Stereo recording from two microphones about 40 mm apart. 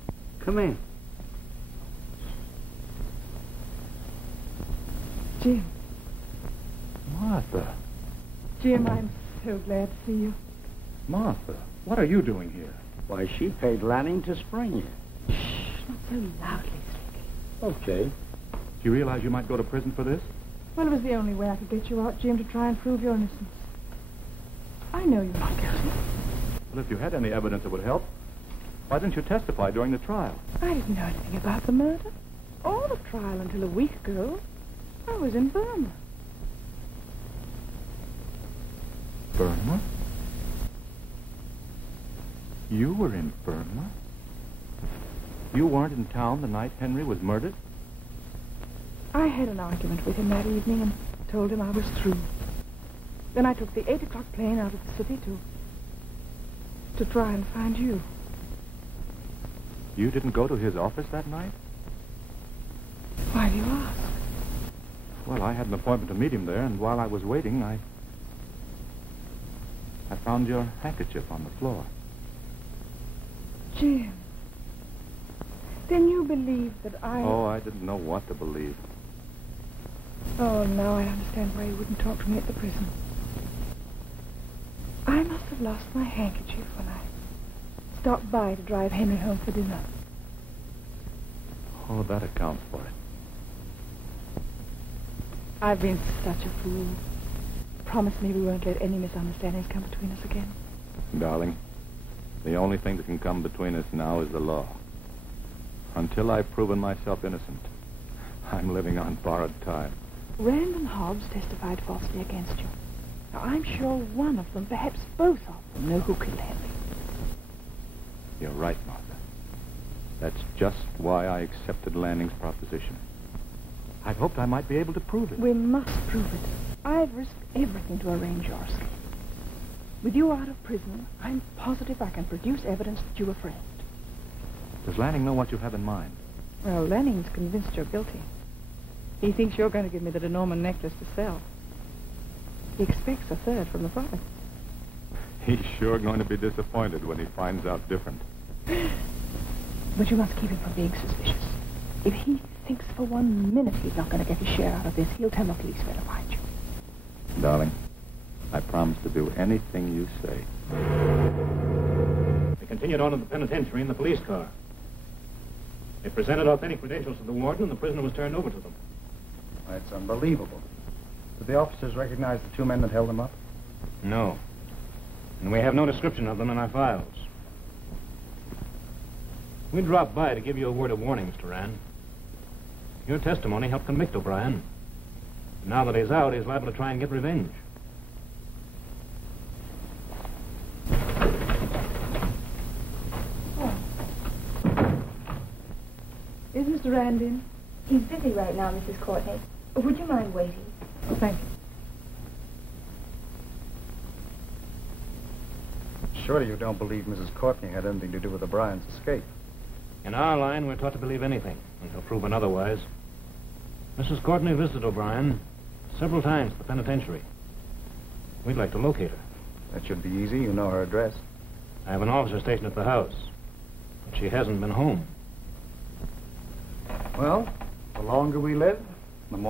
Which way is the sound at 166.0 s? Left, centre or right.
Left.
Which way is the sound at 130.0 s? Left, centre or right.
Left.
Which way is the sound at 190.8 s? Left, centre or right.
Left.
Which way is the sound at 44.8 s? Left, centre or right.
Left.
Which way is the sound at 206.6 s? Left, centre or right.
Left.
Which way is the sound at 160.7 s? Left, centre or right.
Left.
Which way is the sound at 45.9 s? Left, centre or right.
Left.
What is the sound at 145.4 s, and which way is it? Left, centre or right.
Speech, left.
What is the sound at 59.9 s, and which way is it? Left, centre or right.
A woman's voice, left.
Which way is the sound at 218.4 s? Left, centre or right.
Left.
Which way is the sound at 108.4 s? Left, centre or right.
Left.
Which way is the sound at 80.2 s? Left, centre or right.
Left.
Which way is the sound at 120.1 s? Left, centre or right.
Left.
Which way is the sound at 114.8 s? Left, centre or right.
Left.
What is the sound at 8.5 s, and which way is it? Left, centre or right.
A woman's voice, left.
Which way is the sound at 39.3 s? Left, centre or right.
Left.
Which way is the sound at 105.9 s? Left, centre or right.
Left.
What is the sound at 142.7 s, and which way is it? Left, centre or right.
Speech, left.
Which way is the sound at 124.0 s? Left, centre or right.
Left.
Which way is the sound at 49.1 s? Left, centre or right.
Left.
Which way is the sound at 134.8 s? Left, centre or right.
Left.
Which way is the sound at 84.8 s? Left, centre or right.
Left.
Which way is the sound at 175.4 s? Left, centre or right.
Left.